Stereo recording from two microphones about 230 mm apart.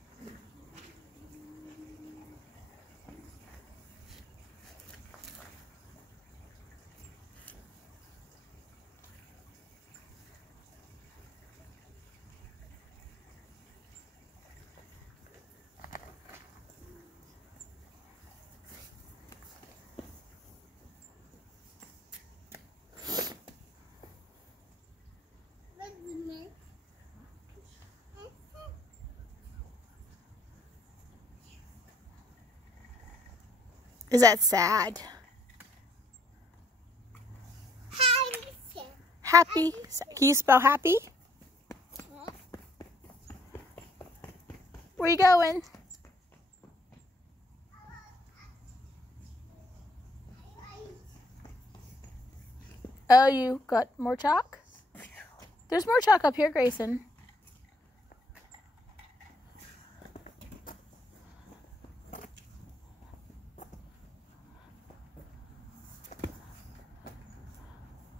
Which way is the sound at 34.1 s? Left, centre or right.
Centre.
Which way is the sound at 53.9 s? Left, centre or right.
Centre.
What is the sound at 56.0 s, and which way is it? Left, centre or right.
Speech, centre.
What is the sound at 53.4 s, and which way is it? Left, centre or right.
Speech, centre.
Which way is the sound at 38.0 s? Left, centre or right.
Right.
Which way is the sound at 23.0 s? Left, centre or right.
Centre.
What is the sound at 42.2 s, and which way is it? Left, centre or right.
Horse, centre.